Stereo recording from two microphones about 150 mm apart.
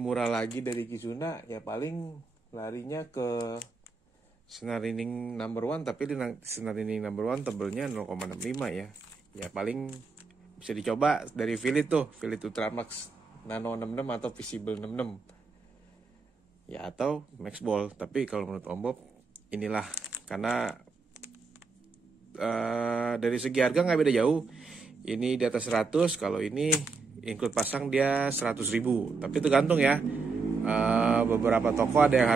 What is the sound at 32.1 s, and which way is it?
Speech, 5° right (ahead or behind).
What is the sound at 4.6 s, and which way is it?
A man's voice, centre (ahead or behind).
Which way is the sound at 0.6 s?
15° left (ahead or behind).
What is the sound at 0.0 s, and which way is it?
Speech, centre (ahead or behind).